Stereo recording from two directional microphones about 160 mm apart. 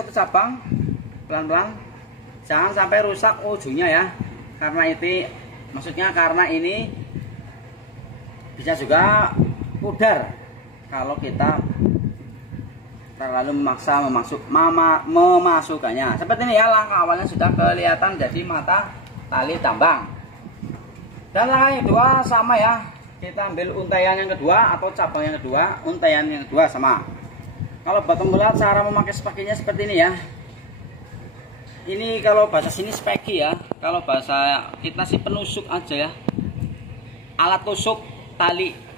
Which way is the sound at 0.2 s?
50° left (ahead or behind).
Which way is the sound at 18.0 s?
35° left (ahead or behind).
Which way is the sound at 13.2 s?
50° left (ahead or behind).